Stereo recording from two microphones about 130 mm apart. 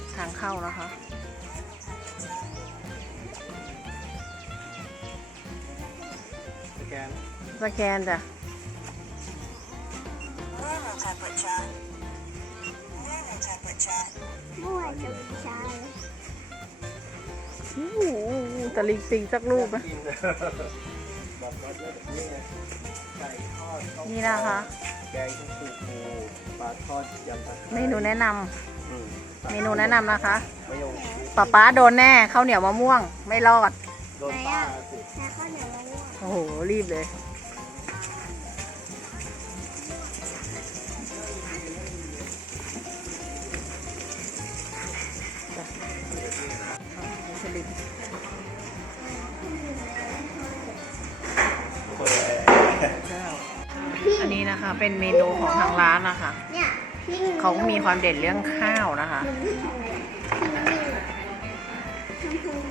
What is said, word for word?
ทางเข้านะคะสแกนสแกนจ้ะโอ้โหตะลิงปิงสักลูกนะนี่นะคะแกงปูปูปลาทอดยำปลาเมนูแนะนำเมนูแนะนำนะคะป๊าป๊าโดนแน่ข้าวเหนียวมะม่วงไม่รอดโดนป้าสิข้าวเหนียวมะม่วงโอ้โหรีบเลยอันนี้นะคะเป็นเมนูของทางร้านนะคะเขามีความเด่นเรื่องข้าวนะคะ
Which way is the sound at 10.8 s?
35° left (ahead or behind).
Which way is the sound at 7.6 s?
20° left (ahead or behind).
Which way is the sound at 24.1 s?
Centre (ahead or behind).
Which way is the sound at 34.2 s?
Centre (ahead or behind).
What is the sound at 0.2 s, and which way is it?
Speech, centre (ahead or behind).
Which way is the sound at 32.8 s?
20° left (ahead or behind).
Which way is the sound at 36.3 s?
Centre (ahead or behind).